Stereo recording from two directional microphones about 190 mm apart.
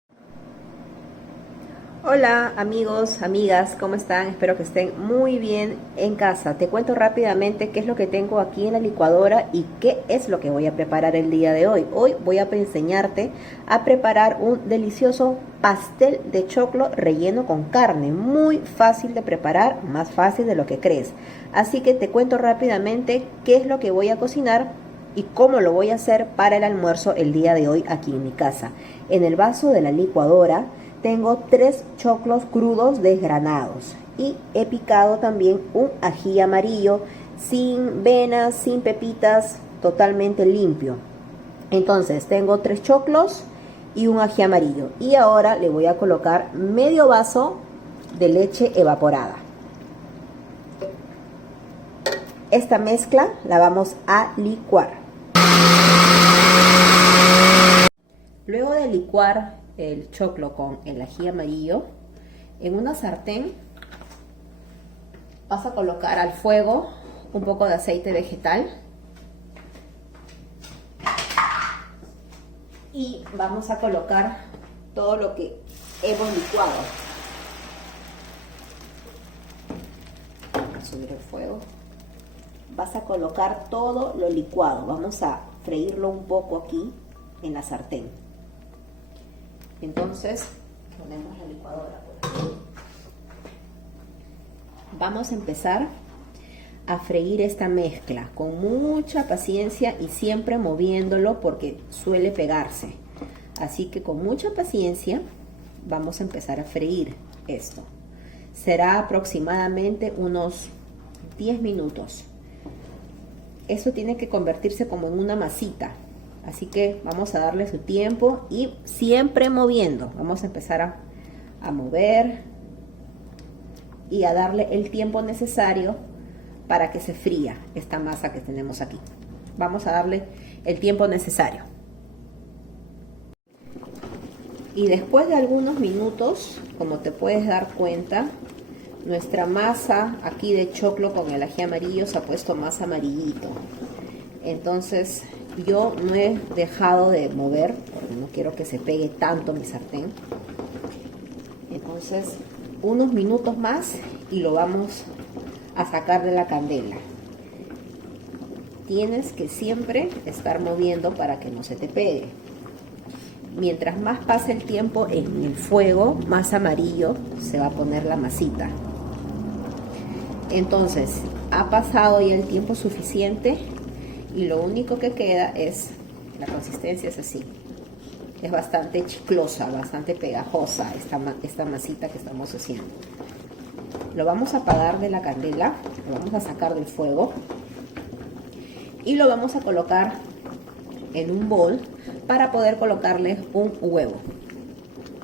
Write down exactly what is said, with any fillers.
Hola amigos, amigas, ¿cómo están? Espero que estén muy bien en casa. Te cuento rápidamente qué es lo que tengo aquí en la licuadora y qué es lo que voy a preparar el día de hoy. Hoy voy a enseñarte a preparar un delicioso pastel de choclo relleno con carne. Muy fácil de preparar, más fácil de lo que crees. Así que te cuento rápidamente qué es lo que voy a cocinar y cómo lo voy a hacer para el almuerzo el día de hoy aquí en mi casa. En el vaso de la licuadora tengo tres choclos crudos desgranados y he picado también un ají amarillo sin venas, sin pepitas, totalmente limpio. Entonces tengo tres choclos y un ají amarillo, y ahora le voy a colocar medio vaso de leche evaporada. Esta mezcla la vamos a licuar. Luego de licuar el choclo con el ají amarillo, en una sartén vas a colocar al fuego un poco de aceite vegetal y vamos a colocar todo lo que hemos licuado. Vamos a subir el fuego. Vas a colocar todo lo licuado. Vamos a freírlo un poco aquí en la sartén. Entonces ponemos la licuadora por aquí. Vamos a empezar a freír esta mezcla con mucha paciencia y siempre moviéndolo porque suele pegarse. Así que con mucha paciencia vamos a empezar a freír esto. Será aproximadamente unos diez minutos. Eso tiene que convertirse como en una masita. Así que vamos a darle su tiempo y siempre moviendo. Vamos a empezar a, a mover y a darle el tiempo necesario para que se fría esta masa que tenemos aquí. Vamos a darle el tiempo necesario. Y después de algunos minutos, como te puedes dar cuenta, nuestra masa aquí de choclo con el ají amarillo se ha puesto más amarillito. Entonces yo no he dejado de mover porque no quiero que se pegue tanto mi sartén. Entonces unos minutos más y lo vamos a sacar de la candela. Tienes que siempre estar moviendo para que no se te pegue. Mientras más pase el tiempo en el fuego, más amarillo se va a poner la masita. Entonces ha pasado ya el tiempo suficiente y lo único que queda es, la consistencia es así, es bastante chiclosa, bastante pegajosa esta, esta masita que estamos haciendo. Lo vamos a apagar de la candela, lo vamos a sacar del fuego y lo vamos a colocar en un bol para poder colocarle un huevo.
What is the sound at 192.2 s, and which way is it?
A woman's voice, 55° right (ahead or behind).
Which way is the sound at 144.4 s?
45° right (ahead or behind).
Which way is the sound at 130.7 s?
50° right (ahead or behind).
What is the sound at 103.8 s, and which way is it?
Speech, 45° right (ahead or behind).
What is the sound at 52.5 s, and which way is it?
A woman's voice, 15° right (ahead or behind).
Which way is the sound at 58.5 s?
55° right (ahead or behind).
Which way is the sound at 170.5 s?
50° right (ahead or behind).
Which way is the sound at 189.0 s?
50° right (ahead or behind).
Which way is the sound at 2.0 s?
5° right (ahead or behind).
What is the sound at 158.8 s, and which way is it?
A woman's voice, 50° right (ahead or behind).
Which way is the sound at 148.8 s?
50° right (ahead or behind).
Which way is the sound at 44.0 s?
15° right (ahead or behind).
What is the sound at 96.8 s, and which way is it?
Speech, 45° right (ahead or behind).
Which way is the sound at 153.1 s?
50° right (ahead or behind).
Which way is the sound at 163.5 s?
50° right (ahead or behind).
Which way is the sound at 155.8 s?
50° right (ahead or behind).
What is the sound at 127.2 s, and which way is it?
Speech, 45° right (ahead or behind).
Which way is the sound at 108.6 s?
50° right (ahead or behind).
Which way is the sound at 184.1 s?
50° right (ahead or behind).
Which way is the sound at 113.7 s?
50° right (ahead or behind).